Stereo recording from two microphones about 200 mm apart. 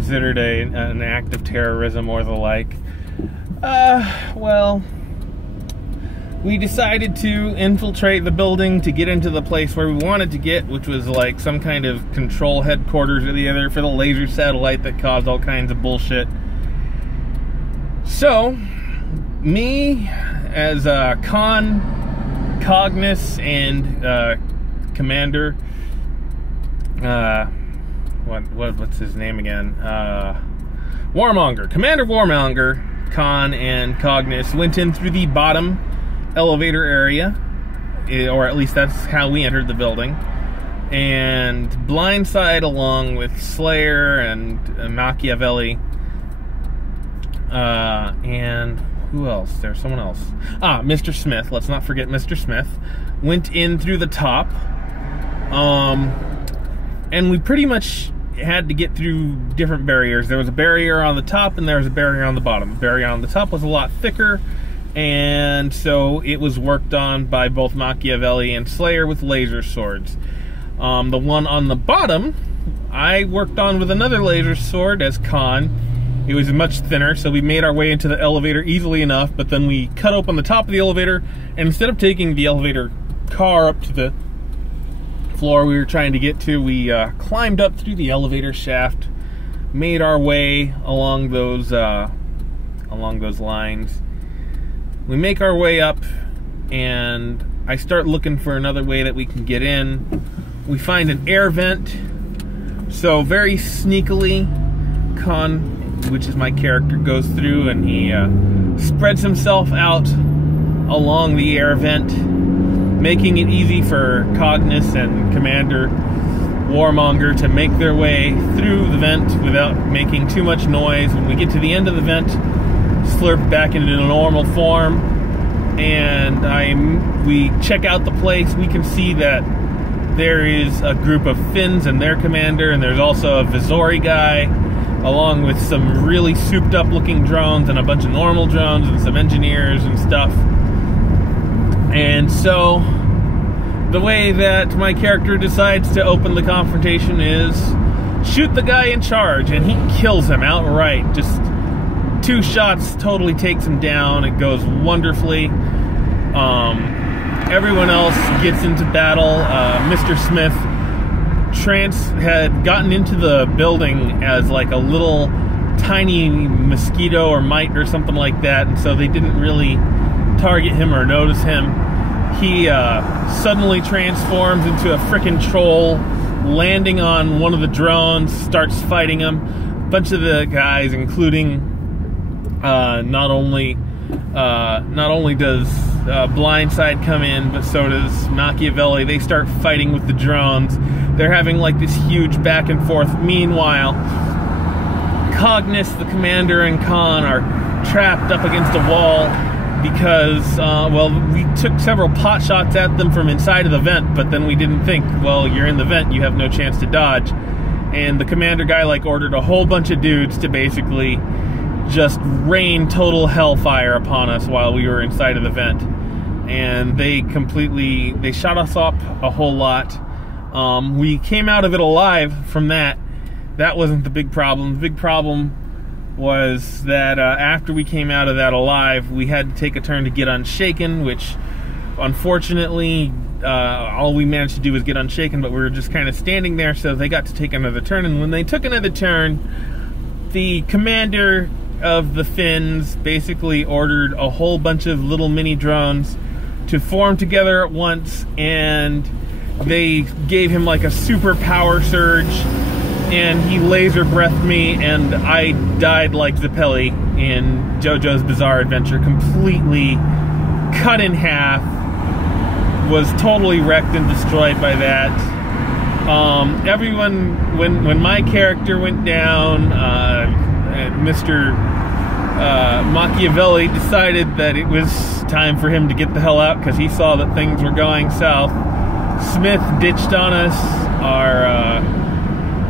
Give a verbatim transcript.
considered a, an act of terrorism or the like. Uh, well, we decided to infiltrate the building to get into the place where we wanted to get, which was like some kind of control headquarters or the other for the laser satellite that caused all kinds of bullshit. So, me, as uh, Con, Cognis, and uh, Commander, uh, what, what what's his name again? Uh, Warmonger. Commander Warmonger, Con, and Cognis went in through the bottom elevator area, or at least that's how we entered the building, and Blindside, along with Slayer and uh, Machiavelli, uh, and who else? There's someone else. Ah, Mister Smith. Let's not forget Mister Smith. Went in through the top, um, and we pretty much had to get through different barriers. There was a barrier on the top, and there was a barrier on the bottom. The barrier on the top was a lot thicker, and so it was worked on by both Machiavelli and Slayer with laser swords. Um, the one on the bottom, I worked on with another laser sword as Con. It was much thinner, so we made our way into the elevator easily enough, but then we cut open the top of the elevator, and instead of taking the elevator car up to the floor we were trying to get to, we uh, climbed up through the elevator shaft, made our way along those, uh, along those lines. We make our way up, and I start looking for another way that we can get in. We find an air vent, so very sneakily, Con, which is my character, goes through and he uh, spreads himself out along the air vent, making it easy for Cognis and Commander Warmonger to make their way through the vent without making too much noise. When we get to the end of the vent, slurp back into normal form, and I we check out the place. We can see that there is a group of Finns and their commander, and there's also a Vizori guy, along with some really souped up looking drones and a bunch of normal drones and some engineers and stuff. And so the way that my character decides to open the confrontation is shoot the guy in charge, and he kills him outright. Just two shots totally takes him down. It goes wonderfully. Um, everyone else gets into battle. Uh, Mister Smith Trance had gotten into the building as like a little tiny mosquito or mite or something like that, and so they didn't really target him or notice him. He uh, suddenly transforms into a frickin' troll, landing on one of the drones, starts fighting him. A bunch of the guys, including uh, not only uh, not only does uh, Blindside come in, but so does Machiavelli. They start fighting with the drones. They're having like this huge back and forth. Meanwhile, Cognis, the commander, and Con are trapped up against a wall because, uh, well, we took several pot shots at them from inside of the vent, but then we didn't think, well, you're in the vent, you have no chance to dodge. And the commander guy like ordered a whole bunch of dudes to basically just rain total hellfire upon us while we were inside of the vent. And they completely, they shot us up a whole lot. Um, we came out of it alive from that. That wasn't the big problem. The big problem was that uh, after we came out of that alive, we had to take a turn to get unshaken, which unfortunately uh, all we managed to do was get unshaken, but we were just kind of standing there, so they got to take another turn. And when they took another turn, the commander of the Finns basically ordered a whole bunch of little mini drones to form together at once, and they gave him like a super power surge, and he laser breathed me, and I died like Zeppeli in JoJo's Bizarre Adventure, completely cut in half, was totally wrecked and destroyed by that. Um, everyone, when when my character went down, uh, and Mister Uh, Machiavelli decided that it was time for him to get the hell out because he saw that things were going south. Smith ditched on us. Our uh,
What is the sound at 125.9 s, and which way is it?
Speech, centre (ahead or behind).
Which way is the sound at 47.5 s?
5° right (ahead or behind).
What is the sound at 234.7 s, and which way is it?
Speech, centre (ahead or behind).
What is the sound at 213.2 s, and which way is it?
Speech, centre (ahead or behind).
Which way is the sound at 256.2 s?
Centre (ahead or behind).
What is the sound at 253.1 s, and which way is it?
Speech, 5° right (ahead or behind).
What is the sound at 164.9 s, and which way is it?
Speech, centre (ahead or behind).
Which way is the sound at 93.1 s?
5° right (ahead or behind).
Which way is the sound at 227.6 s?
Centre (ahead or behind).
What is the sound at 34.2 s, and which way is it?
Speech, 5° right (ahead or behind).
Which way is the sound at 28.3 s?
5° right (ahead or behind).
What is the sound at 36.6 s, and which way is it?
Speech, 5° right (ahead or behind).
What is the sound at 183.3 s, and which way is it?
Speech, centre (ahead or behind).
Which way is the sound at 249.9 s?
35° left (ahead or behind).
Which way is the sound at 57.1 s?
5° right (ahead or behind).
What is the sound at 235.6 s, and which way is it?
Speech, 5° right (ahead or behind).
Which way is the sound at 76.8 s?
Centre (ahead or behind).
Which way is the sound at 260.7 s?
5° right (ahead or behind).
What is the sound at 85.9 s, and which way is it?
Speech, centre (ahead or behind).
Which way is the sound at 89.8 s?
Centre (ahead or behind).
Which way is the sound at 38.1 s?
5° right (ahead or behind).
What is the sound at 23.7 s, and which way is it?
Vehicle, 5° right (ahead or behind).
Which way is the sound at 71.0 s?
Centre (ahead or behind).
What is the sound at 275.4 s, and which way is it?
Speech, centre (ahead or behind).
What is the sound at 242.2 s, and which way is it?
Speech, 5° right (ahead or behind).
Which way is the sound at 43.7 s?
5° right (ahead or behind).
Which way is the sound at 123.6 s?
Centre (ahead or behind).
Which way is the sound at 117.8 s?
Centre (ahead or behind).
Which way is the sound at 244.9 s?
Centre (ahead or behind).